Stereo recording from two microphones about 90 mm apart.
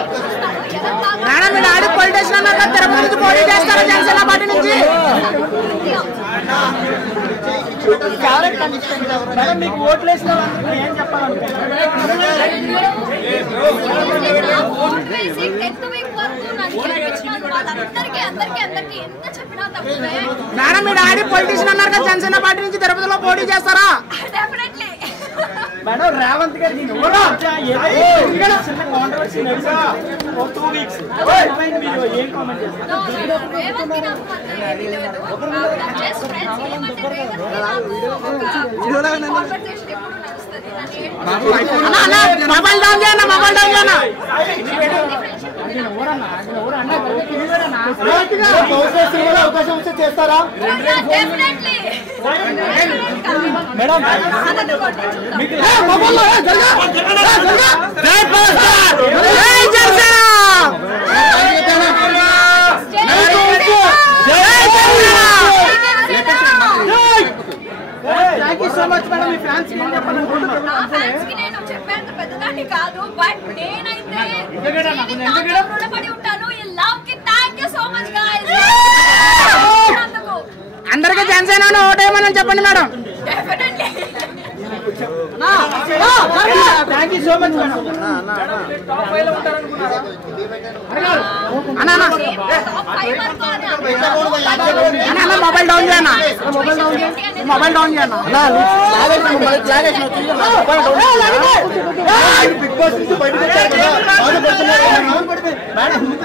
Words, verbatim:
Madam మీ daddy politician అన్నారు తిరుపతి నుంచి పోటీ చేస్తారా జనసేన పార్టీ నుంచి? మేడం మీకు ఓట్లు వేసిన వాళ్ళందరికీ ఏం చెప్పాలనుకుంటున్నారు? మేడం మీ డాడీ పొలిటిషియన్ అన్నారు కదా జనసేన పార్టీ నుంచి తిరుపతిలో పోటీ చేస్తారా? మేడం రేవంత్ గారు టూ వీక్స్ ఏం కామెంట్ చేస్తారు? మొబైల్ డౌన్ చేయనా మొబైల్ డౌన్ చేయనా అవకాశం వస్తే చేస్తారా madam? Thank you so much madam. Me fans ఏం చెప్పాలనుకుంటున్నారు? నేను చెప్పేంత పెద్దదాన్ని కాదు, బట్ నేనైతే రుణపడి ఉంటాను ఈ లవ్ కి. Thank you so much guys. అందరికీ జనసేన ఓటేయమని చెప్పండి madam. Definitely. Thank you so much madam. Top five లో ఉంటారనుకున్నారా? అన్నా అన్నా అన్నా మొబైల్ డౌన్ చేయనా మొబైల్ డౌన్ చేయ మొబైల్ డౌన్ చేయనా అన్నా లాగేసిన mobile లాగేసిన mobile down big boss నుంచి బయటకు వచ్చారు కదా బాధపడుతున్నారు మేడం.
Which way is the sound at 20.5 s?
5° right (ahead or behind).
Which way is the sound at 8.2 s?
30° left (ahead or behind).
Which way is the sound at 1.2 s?
5° left (ahead or behind).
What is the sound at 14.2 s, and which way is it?
A woman's voice, 5° left (ahead or behind).